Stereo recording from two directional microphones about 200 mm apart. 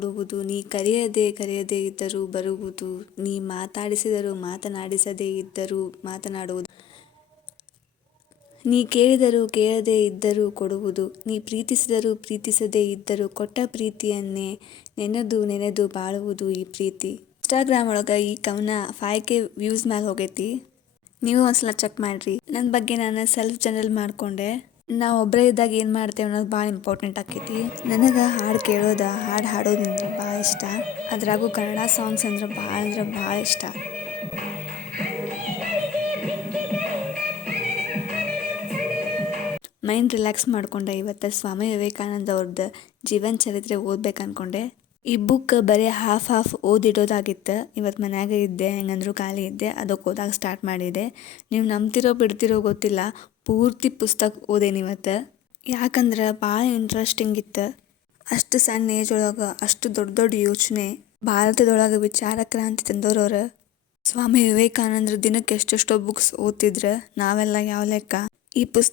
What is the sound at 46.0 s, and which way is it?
A woman's voice, 35° left (ahead or behind).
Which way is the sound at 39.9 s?
30° left (ahead or behind).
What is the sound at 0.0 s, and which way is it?
Speech, 25° left (ahead or behind).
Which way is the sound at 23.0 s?
30° left (ahead or behind).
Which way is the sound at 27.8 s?
40° left (ahead or behind).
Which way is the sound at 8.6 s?
25° left (ahead or behind).